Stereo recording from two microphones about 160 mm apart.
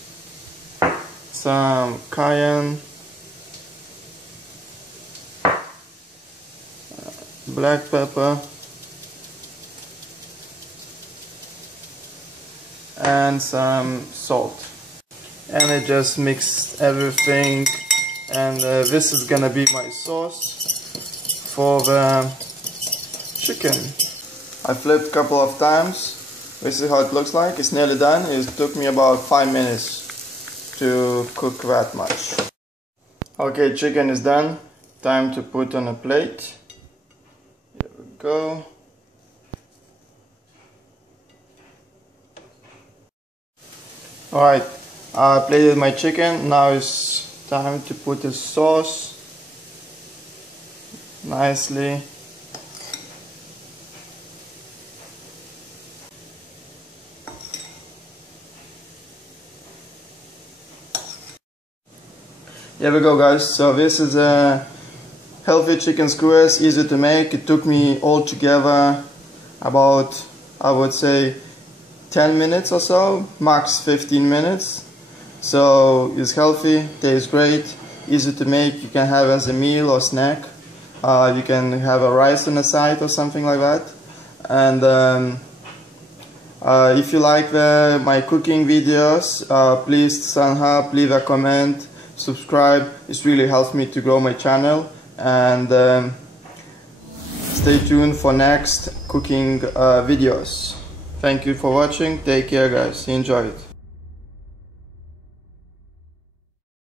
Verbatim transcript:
some cayenne, black pepper, and some salt. And I just mixed everything, and uh, this is gonna be my sauce for the chicken. I flipped a couple of times. This is how it looks like. It's nearly done. It took me about five minutes to cook that much. Okay, chicken is done. Time to put on a plate. Here we go. Alright, I plated my chicken. Now it's time to put the sauce nicely. Here we go, guys. So this is a healthy chicken skewers, easy to make. It took me altogether about, I would say, ten minutes or so, max fifteen minutes. So it's healthy, tastes great, easy to make. You can have as a meal or snack. Uh, you can have a rice on the side or something like that. And um, uh, if you like the, my cooking videos, uh, please thumbs up, leave a comment, subscribe. It really helps me to grow my channel. And um, stay tuned for next cooking uh, videos. Thank you for watching. Take care, guys. Enjoy it.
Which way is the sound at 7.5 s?
5° right (ahead or behind).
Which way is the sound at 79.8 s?
45° left (ahead or behind).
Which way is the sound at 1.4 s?
15° right (ahead or behind).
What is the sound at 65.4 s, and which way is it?
Speech, 15° left (ahead or behind).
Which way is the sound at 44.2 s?
5° right (ahead or behind).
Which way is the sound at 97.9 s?
15° left (ahead or behind).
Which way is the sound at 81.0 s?
20° left (ahead or behind).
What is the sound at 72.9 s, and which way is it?
Speech, 15° left (ahead or behind).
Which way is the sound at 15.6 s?
10° right (ahead or behind).